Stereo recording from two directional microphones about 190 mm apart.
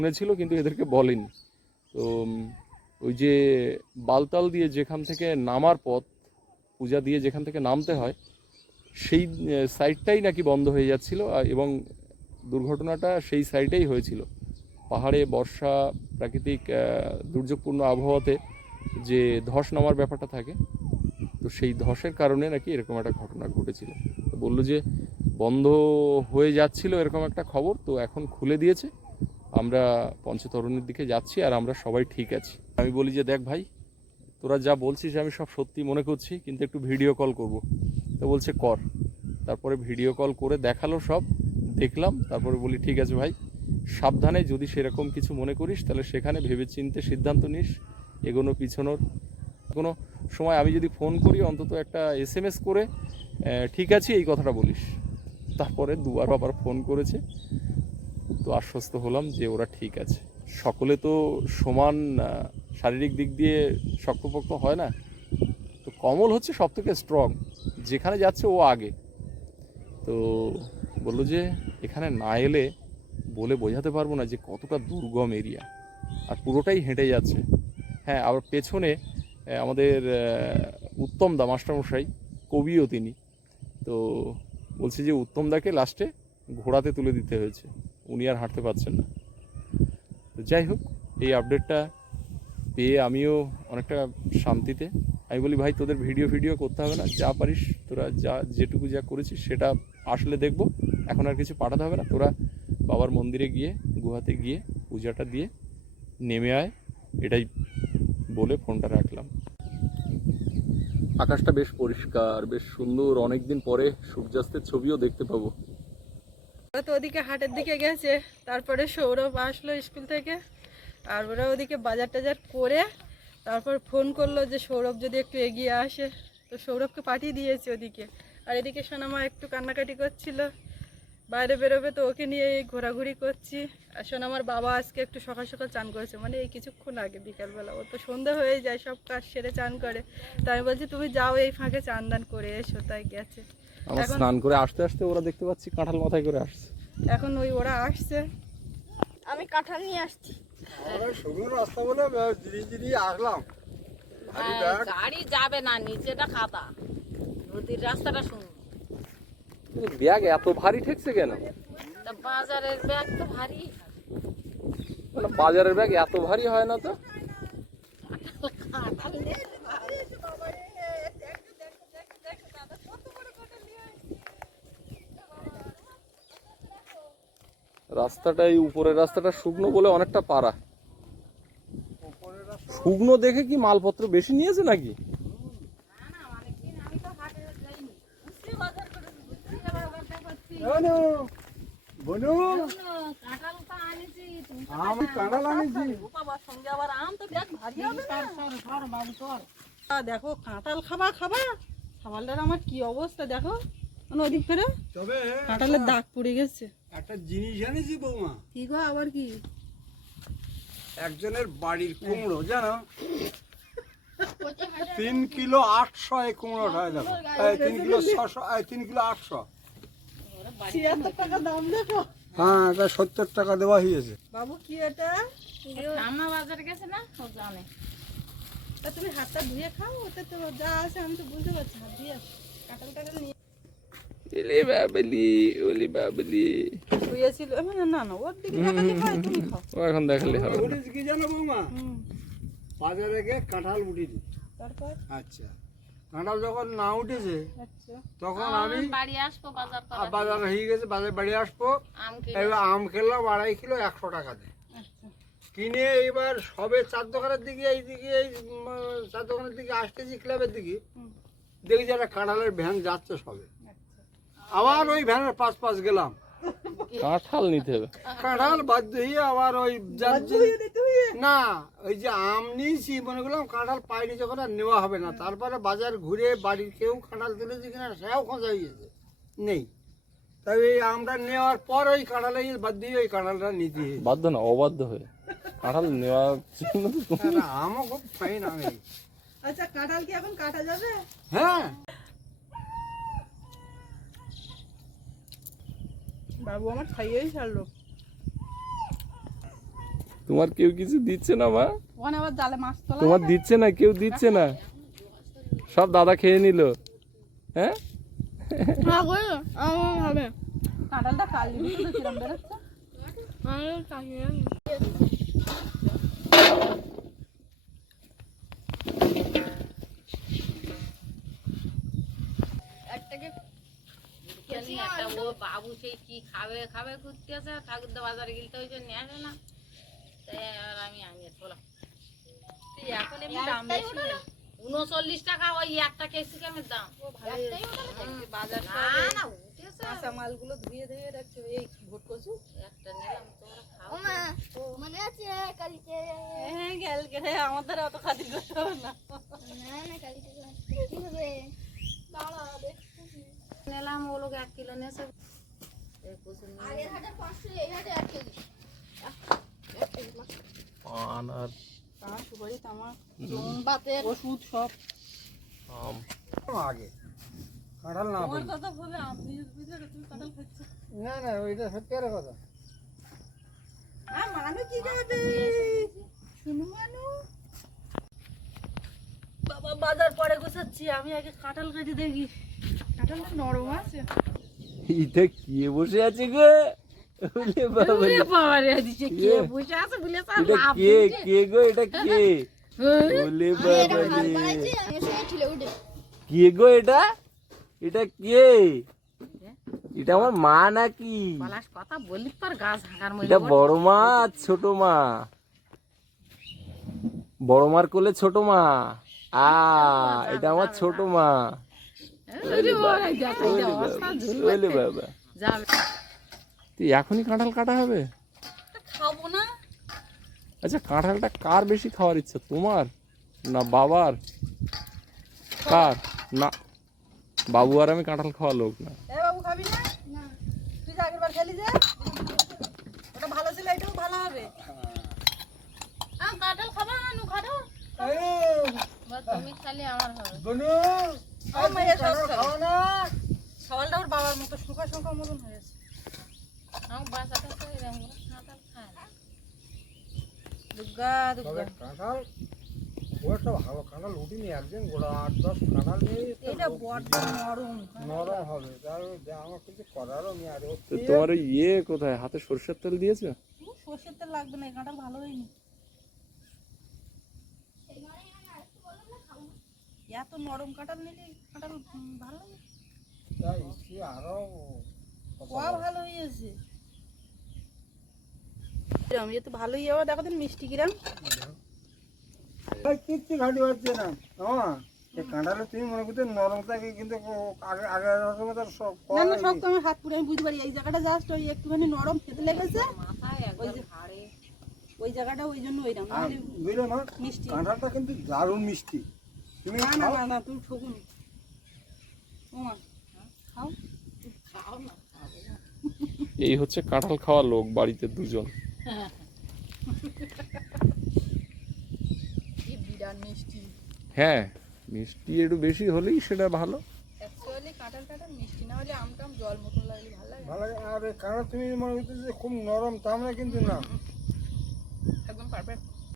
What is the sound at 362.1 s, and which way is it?
Speech, 25° left (ahead or behind).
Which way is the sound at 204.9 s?
40° right (ahead or behind).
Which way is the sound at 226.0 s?
55° right (ahead or behind).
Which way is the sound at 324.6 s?
Centre (ahead or behind).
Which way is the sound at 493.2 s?
20° left (ahead or behind).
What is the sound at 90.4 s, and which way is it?
Speech, 15° right (ahead or behind).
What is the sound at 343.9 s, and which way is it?
A woman's voice, 15° right (ahead or behind).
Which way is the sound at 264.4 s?
5° right (ahead or behind).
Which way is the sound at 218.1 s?
15° right (ahead or behind).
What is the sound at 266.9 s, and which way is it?
Speech, 5° right (ahead or behind).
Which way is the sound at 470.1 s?
10° right (ahead or behind).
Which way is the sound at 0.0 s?
10° right (ahead or behind).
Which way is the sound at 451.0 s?
10° right (ahead or behind).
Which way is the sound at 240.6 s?
45° right (ahead or behind).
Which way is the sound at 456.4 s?
15° right (ahead or behind).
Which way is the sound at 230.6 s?
40° left (ahead or behind).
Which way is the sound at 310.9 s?
25° right (ahead or behind).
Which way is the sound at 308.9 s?
5° left (ahead or behind).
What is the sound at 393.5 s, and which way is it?
Speech, 40° right (ahead or behind).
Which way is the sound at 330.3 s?
Centre (ahead or behind).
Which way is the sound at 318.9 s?
25° left (ahead or behind).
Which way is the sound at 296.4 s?
5° left (ahead or behind).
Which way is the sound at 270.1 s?
45° left (ahead or behind).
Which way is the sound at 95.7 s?
10° right (ahead or behind).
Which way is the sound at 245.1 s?
50° right (ahead or behind).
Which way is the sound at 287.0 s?
5° right (ahead or behind).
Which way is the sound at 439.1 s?
5° left (ahead or behind).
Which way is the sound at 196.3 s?
5° left (ahead or behind).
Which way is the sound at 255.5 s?
15° right (ahead or behind).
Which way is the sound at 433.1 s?
15° right (ahead or behind).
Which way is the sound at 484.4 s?
5° left (ahead or behind).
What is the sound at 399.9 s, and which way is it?
Speech, 20° right (ahead or behind).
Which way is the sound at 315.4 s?
20° left (ahead or behind).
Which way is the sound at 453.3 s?
Centre (ahead or behind).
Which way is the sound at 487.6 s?
Centre (ahead or behind).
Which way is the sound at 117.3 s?
15° right (ahead or behind).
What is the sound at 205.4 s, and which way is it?
Speech, 35° left (ahead or behind).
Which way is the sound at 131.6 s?
5° right (ahead or behind).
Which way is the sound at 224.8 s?
30° left (ahead or behind).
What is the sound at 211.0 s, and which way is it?
Speech, 5° left (ahead or behind).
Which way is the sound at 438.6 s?
10° right (ahead or behind).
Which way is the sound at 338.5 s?
5° left (ahead or behind).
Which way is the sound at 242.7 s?
50° right (ahead or behind).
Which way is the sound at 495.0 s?
30° right (ahead or behind).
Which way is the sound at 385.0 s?
15° right (ahead or behind).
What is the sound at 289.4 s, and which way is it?
Speech, 55° left (ahead or behind).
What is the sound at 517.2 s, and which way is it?
Snake, 15° right (ahead or behind).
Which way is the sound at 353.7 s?
15° left (ahead or behind).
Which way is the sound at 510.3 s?
Centre (ahead or behind).